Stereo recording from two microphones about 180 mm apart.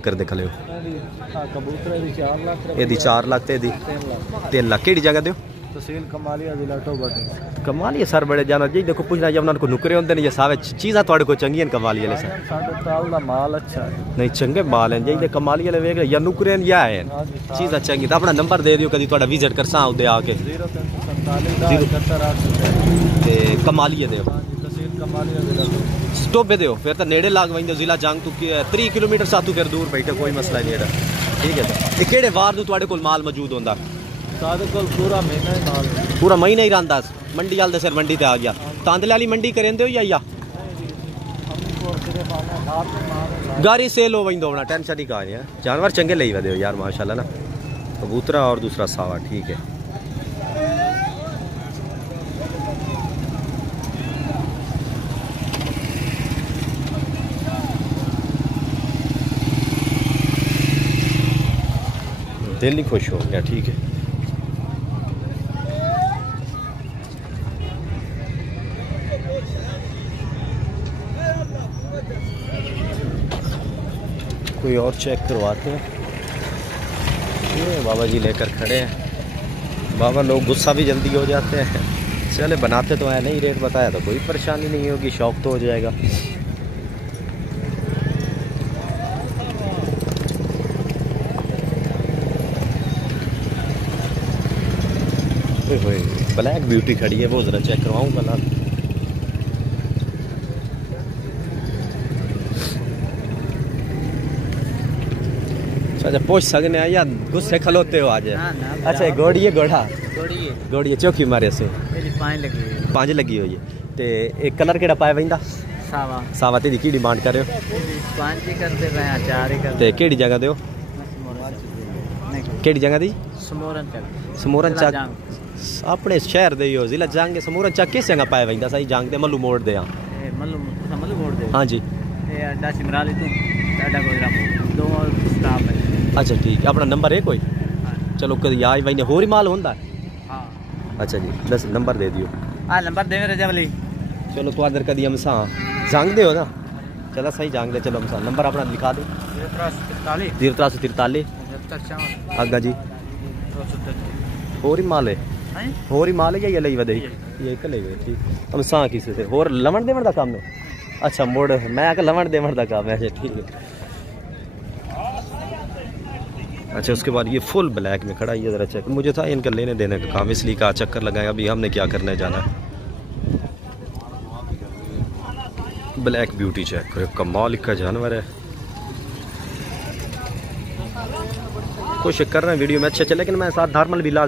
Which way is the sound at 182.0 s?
5° right (ahead or behind).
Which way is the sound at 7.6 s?
10° left (ahead or behind).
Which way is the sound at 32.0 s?
20° right (ahead or behind).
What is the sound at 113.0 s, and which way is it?
A man's voice, 45° right (ahead or behind).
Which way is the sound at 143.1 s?
5° left (ahead or behind).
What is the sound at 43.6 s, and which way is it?
Speech, 30° right (ahead or behind).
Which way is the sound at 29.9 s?
15° right (ahead or behind).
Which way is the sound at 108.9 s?
5° right (ahead or behind).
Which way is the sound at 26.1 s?
35° right (ahead or behind).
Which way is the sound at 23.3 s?
40° right (ahead or behind).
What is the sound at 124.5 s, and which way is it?
Speech, 50° right (ahead or behind).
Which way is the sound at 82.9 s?
25° right (ahead or behind).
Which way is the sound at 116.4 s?
20° right (ahead or behind).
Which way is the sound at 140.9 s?
20° right (ahead or behind).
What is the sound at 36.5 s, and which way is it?
Speech, 35° right (ahead or behind).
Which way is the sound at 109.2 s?
30° right (ahead or behind).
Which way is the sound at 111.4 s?
40° right (ahead or behind).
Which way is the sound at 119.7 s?
35° right (ahead or behind).